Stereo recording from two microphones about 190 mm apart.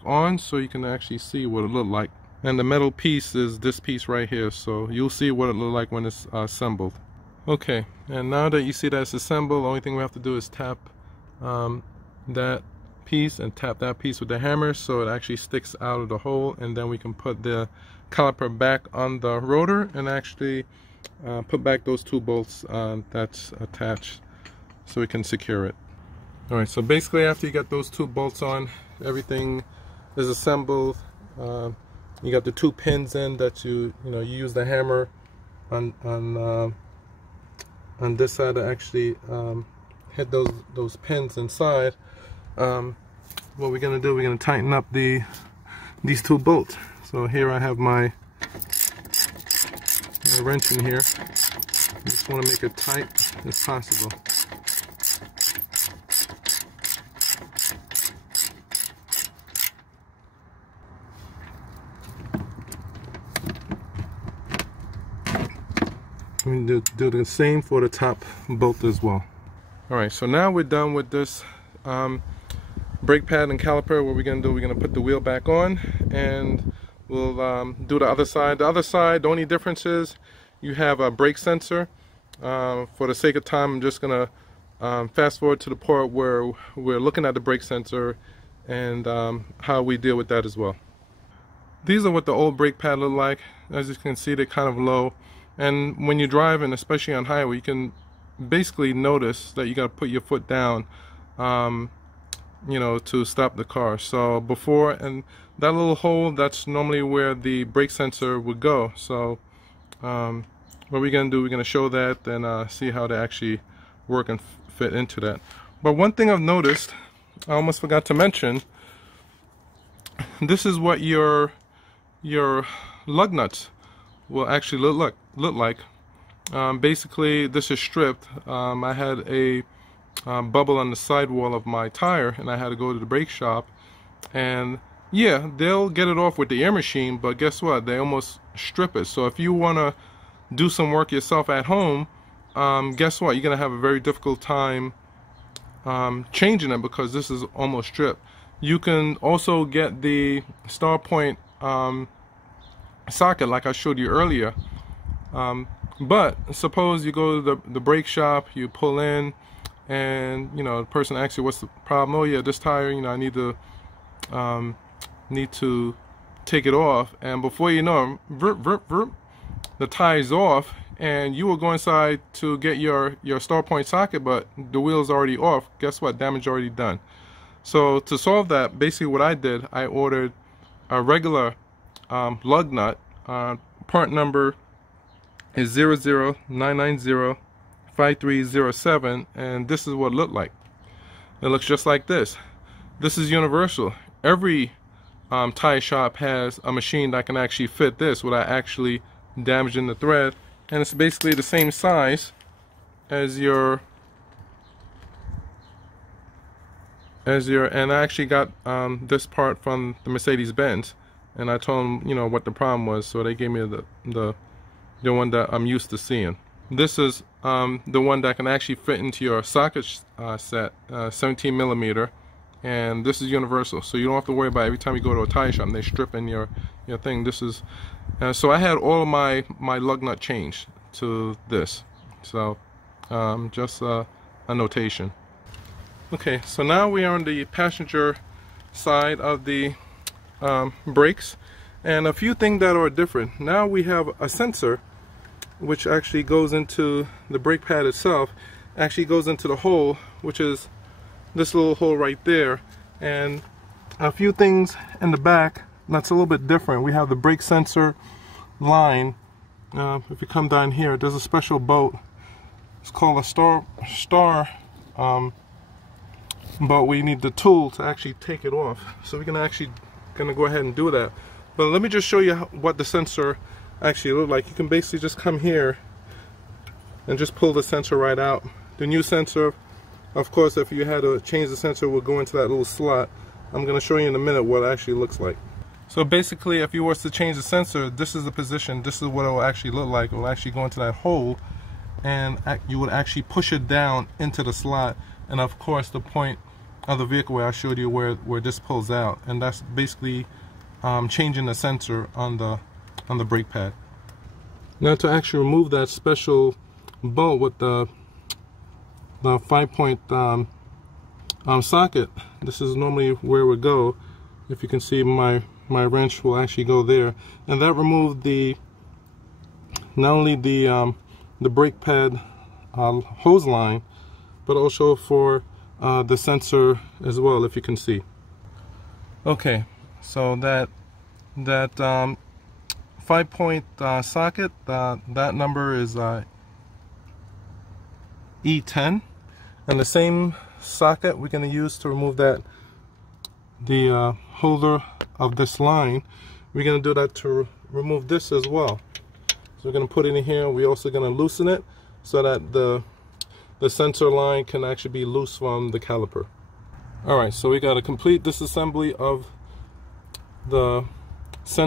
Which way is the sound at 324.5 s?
25° left (ahead or behind).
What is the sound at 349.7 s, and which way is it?
Speech, 25° left (ahead or behind).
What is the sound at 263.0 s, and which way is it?
Speech, 55° left (ahead or behind).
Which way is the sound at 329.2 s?
10° left (ahead or behind).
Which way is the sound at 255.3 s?
10° left (ahead or behind).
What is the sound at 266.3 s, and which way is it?
Speech, 45° left (ahead or behind).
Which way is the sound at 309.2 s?
40° left (ahead or behind).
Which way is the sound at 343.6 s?
35° left (ahead or behind).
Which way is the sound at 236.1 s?
Centre (ahead or behind).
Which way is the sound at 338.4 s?
5° right (ahead or behind).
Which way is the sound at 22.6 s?
Centre (ahead or behind).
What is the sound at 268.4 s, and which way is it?
Speech, 15° left (ahead or behind).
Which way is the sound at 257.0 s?
25° left (ahead or behind).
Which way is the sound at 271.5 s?
10° left (ahead or behind).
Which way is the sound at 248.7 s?
15° left (ahead or behind).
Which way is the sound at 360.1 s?
30° left (ahead or behind).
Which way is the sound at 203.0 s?
5° right (ahead or behind).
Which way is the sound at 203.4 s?
Centre (ahead or behind).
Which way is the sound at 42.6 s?
15° right (ahead or behind).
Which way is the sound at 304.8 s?
20° left (ahead or behind).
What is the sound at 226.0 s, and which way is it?
Speech, centre (ahead or behind).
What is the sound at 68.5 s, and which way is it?
Speech, 5° right (ahead or behind).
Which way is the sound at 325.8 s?
40° left (ahead or behind).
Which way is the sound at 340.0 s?
15° left (ahead or behind).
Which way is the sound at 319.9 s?
35° left (ahead or behind).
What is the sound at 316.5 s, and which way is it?
Speech, 40° left (ahead or behind).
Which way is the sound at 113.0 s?
Centre (ahead or behind).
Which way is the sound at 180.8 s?
Centre (ahead or behind).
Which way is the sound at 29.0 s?
15° right (ahead or behind).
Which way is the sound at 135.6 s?
Centre (ahead or behind).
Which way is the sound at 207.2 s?
Centre (ahead or behind).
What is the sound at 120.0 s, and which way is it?
Speech, centre (ahead or behind).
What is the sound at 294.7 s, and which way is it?
Speech, 10° left (ahead or behind).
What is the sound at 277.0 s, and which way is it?
Speech, 10° left (ahead or behind).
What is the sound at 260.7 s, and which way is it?
Speech, 30° left (ahead or behind).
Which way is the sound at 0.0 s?
5° left (ahead or behind).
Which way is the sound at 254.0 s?
10° right (ahead or behind).